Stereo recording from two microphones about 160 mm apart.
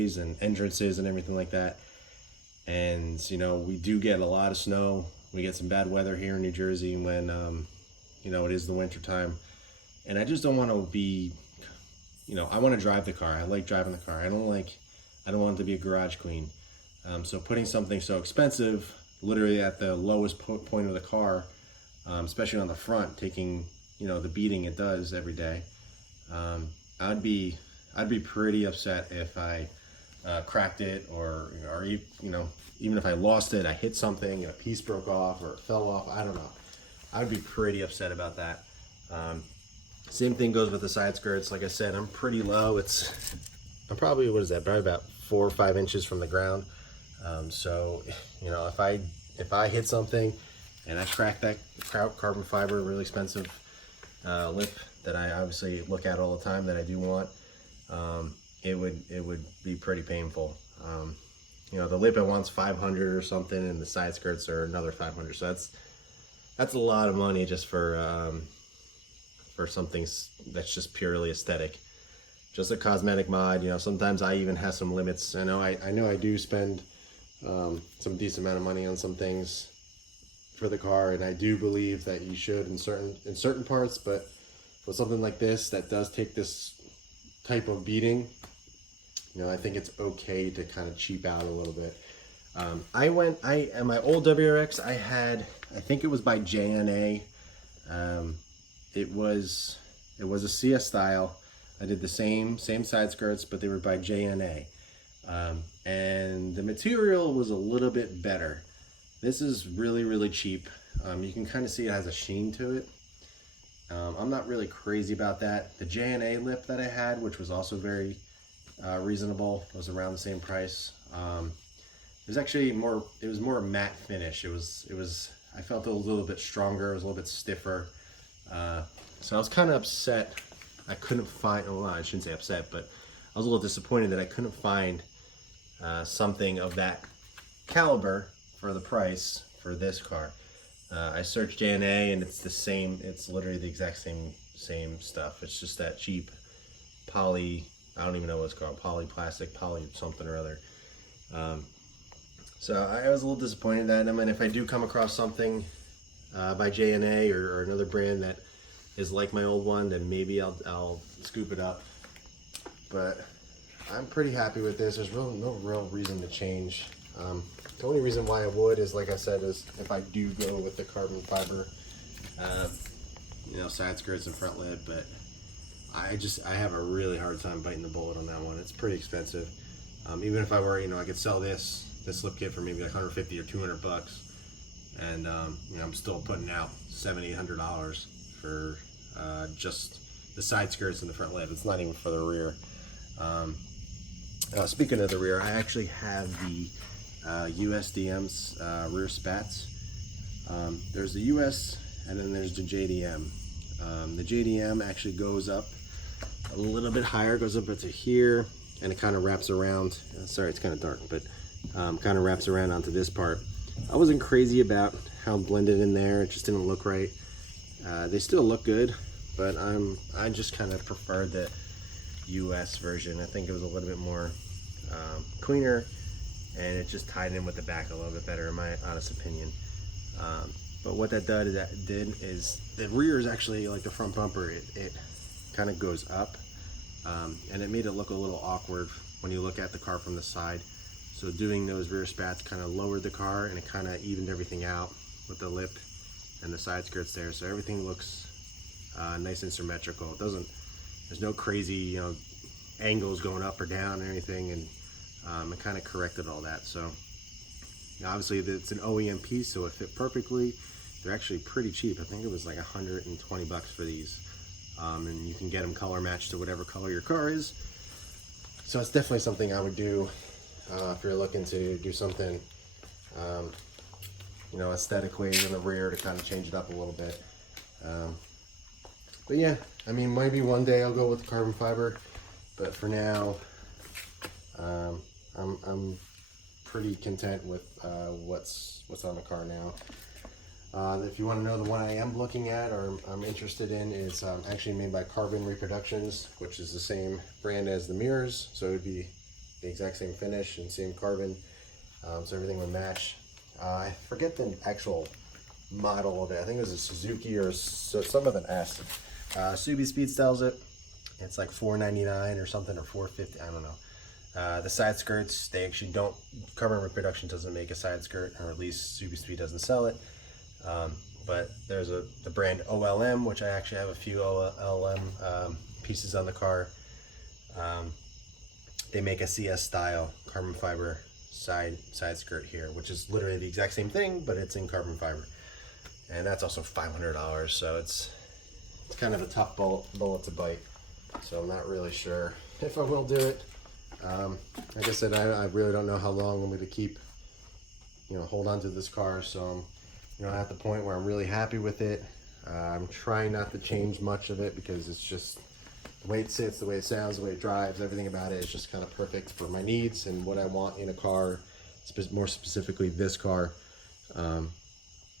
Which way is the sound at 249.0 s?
20° right (ahead or behind).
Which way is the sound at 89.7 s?
25° right (ahead or behind).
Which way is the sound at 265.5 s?
20° right (ahead or behind).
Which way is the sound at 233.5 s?
80° left.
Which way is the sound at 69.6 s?
30° right (ahead or behind).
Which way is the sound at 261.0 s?
20° right (ahead or behind).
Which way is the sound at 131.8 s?
25° right (ahead or behind).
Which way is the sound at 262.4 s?
20° right (ahead or behind).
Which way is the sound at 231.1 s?
25° right (ahead or behind).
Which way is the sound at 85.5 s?
25° right (ahead or behind).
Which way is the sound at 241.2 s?
25° right (ahead or behind).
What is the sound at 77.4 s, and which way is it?
Speech, 90° left.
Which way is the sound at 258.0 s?
15° right (ahead or behind).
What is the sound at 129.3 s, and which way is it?
Speech, 30° right (ahead or behind).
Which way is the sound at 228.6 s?
20° right (ahead or behind).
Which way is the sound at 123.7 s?
25° right (ahead or behind).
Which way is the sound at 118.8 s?
20° right (ahead or behind).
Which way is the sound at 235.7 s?
65° left (ahead or behind).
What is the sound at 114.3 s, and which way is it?
Speech, 25° right (ahead or behind).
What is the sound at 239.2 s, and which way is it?
Speech, 25° right (ahead or behind).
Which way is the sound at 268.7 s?
20° right (ahead or behind).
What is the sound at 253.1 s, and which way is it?
Speech, 15° right (ahead or behind).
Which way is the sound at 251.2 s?
20° right (ahead or behind).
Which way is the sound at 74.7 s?
25° right (ahead or behind).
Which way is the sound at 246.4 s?
10° right (ahead or behind).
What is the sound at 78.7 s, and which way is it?
Speech, 25° right (ahead or behind).